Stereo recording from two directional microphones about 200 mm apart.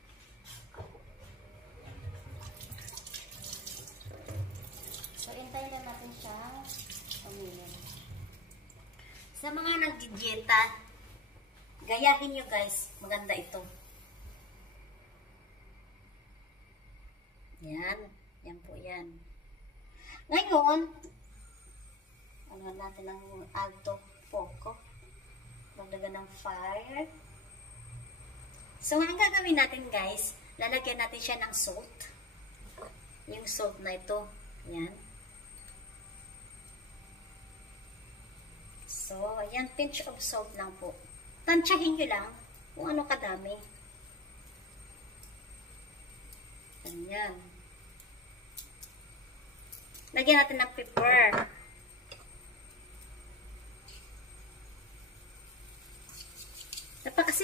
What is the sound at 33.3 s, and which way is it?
A woman's voice, 45° left (ahead or behind).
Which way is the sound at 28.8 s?
45° left (ahead or behind).